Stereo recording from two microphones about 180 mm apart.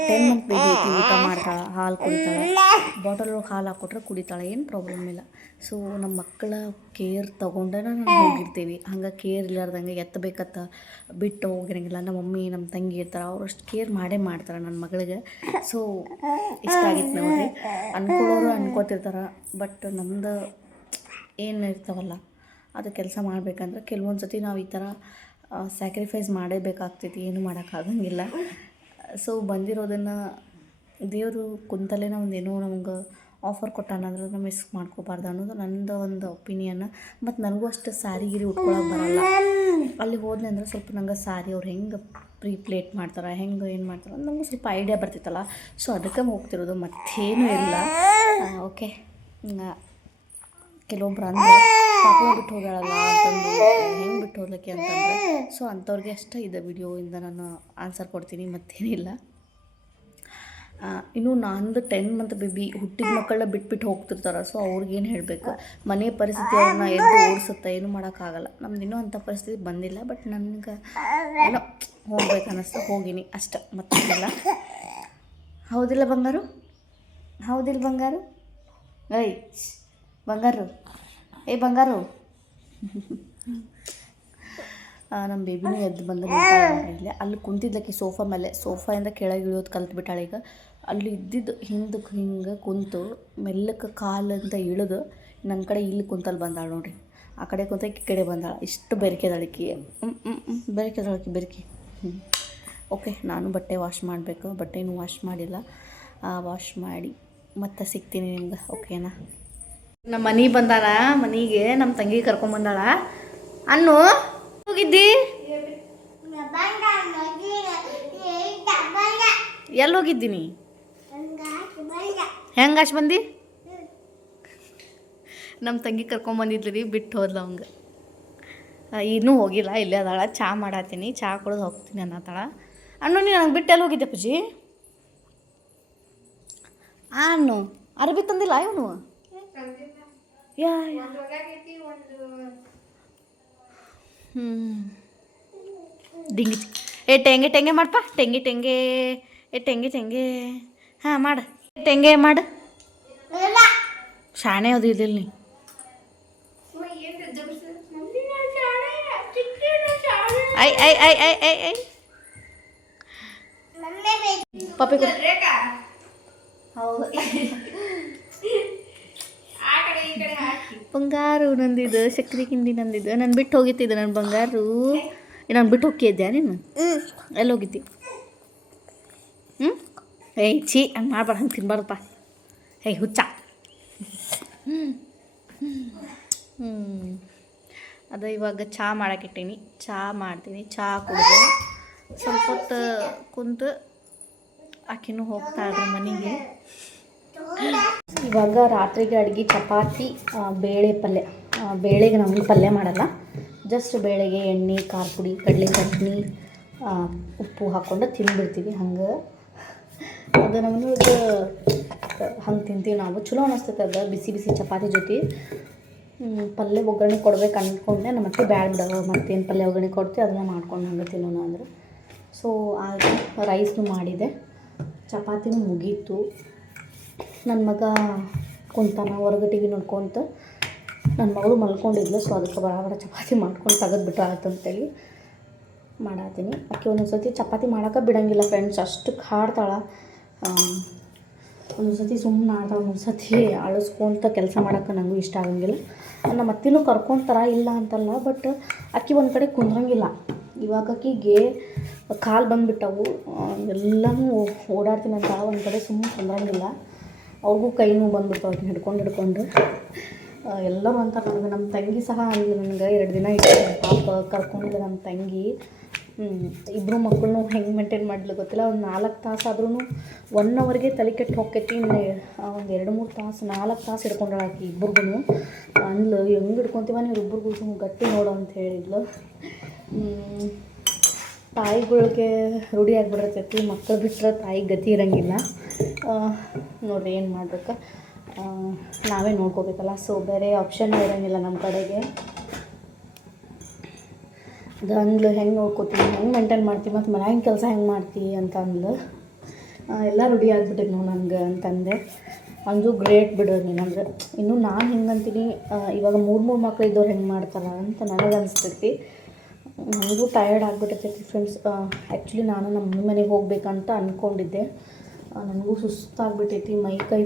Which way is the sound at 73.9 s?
25° right (ahead or behind).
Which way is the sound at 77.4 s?
10° left (ahead or behind).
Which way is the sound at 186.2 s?
5° right (ahead or behind).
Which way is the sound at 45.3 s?
5° left (ahead or behind).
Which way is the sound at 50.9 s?
5° left (ahead or behind).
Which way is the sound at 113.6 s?
20° right (ahead or behind).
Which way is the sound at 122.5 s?
5° right (ahead or behind).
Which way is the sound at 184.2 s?
15° right (ahead or behind).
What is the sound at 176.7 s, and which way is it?
Speech, 20° right (ahead or behind).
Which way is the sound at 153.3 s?
20° right (ahead or behind).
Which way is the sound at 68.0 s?
10° left (ahead or behind).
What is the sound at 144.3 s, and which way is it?
A woman's voice, 5° right (ahead or behind).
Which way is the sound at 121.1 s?
15° right (ahead or behind).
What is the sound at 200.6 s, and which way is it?
A woman's voice, 10° right (ahead or behind).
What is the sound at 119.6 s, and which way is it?
Speech, centre (ahead or behind).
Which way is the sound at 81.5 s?
5° left (ahead or behind).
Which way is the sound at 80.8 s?
30° right (ahead or behind).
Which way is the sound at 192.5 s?
5° right (ahead or behind).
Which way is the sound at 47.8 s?
15° right (ahead or behind).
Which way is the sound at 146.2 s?
Centre (ahead or behind).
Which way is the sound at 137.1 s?
20° right (ahead or behind).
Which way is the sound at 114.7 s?
Centre (ahead or behind).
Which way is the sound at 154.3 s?
Centre (ahead or behind).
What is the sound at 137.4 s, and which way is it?
A woman's voice, 35° right (ahead or behind).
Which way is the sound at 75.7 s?
Centre (ahead or behind).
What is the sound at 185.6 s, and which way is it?
A woman's voice, 15° right (ahead or behind).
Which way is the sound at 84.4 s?
Centre (ahead or behind).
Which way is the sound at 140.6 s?
10° right (ahead or behind).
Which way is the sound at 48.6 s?
5° left (ahead or behind).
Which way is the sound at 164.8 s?
Centre (ahead or behind).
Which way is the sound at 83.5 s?
20° right (ahead or behind).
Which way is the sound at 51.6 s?
15° right (ahead or behind).